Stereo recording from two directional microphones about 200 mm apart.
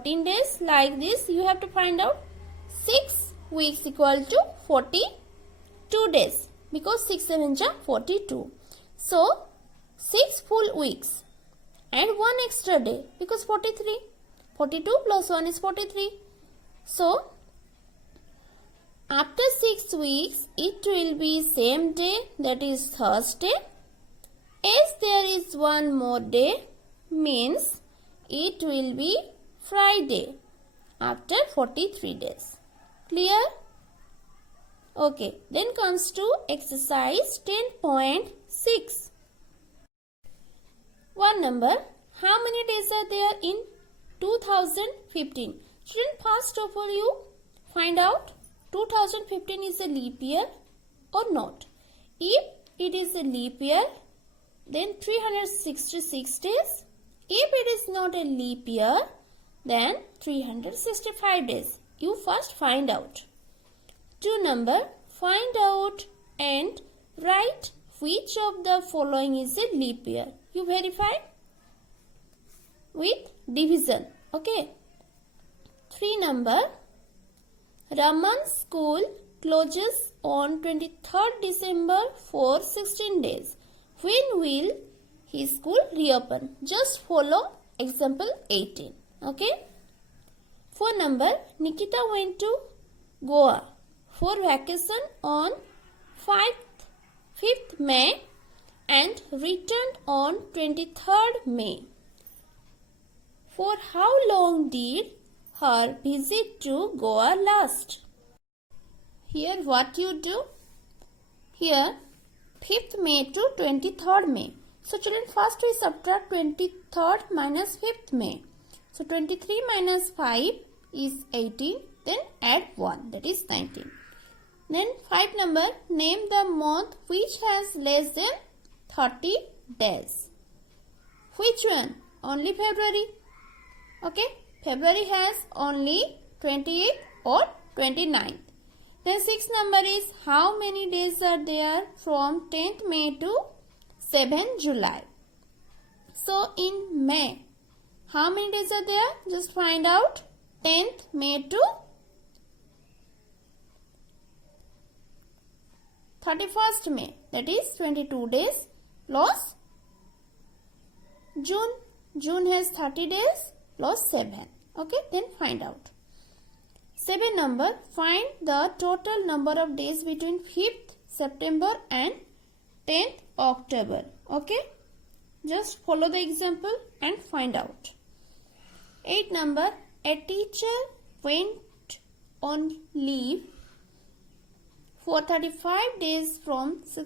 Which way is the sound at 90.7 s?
30° right (ahead or behind).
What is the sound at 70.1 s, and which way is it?
A woman's voice, 30° right (ahead or behind).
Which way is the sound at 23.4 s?
30° right (ahead or behind).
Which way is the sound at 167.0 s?
30° right (ahead or behind).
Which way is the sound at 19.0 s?
30° right (ahead or behind).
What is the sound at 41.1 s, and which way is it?
A woman's voice, 30° right (ahead or behind).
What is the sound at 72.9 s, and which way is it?
A woman's voice, 30° right (ahead or behind).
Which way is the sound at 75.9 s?
30° right (ahead or behind).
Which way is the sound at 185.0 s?
25° right (ahead or behind).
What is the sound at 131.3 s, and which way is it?
A woman's voice, 25° right (ahead or behind).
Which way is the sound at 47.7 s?
30° right (ahead or behind).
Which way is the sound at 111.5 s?
25° right (ahead or behind).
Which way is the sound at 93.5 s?
30° right (ahead or behind).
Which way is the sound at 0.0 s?
30° right (ahead or behind).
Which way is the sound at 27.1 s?
35° right (ahead or behind).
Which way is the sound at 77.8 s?
30° right (ahead or behind).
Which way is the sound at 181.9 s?
30° right (ahead or behind).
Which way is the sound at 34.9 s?
30° right (ahead or behind).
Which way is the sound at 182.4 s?
30° right (ahead or behind).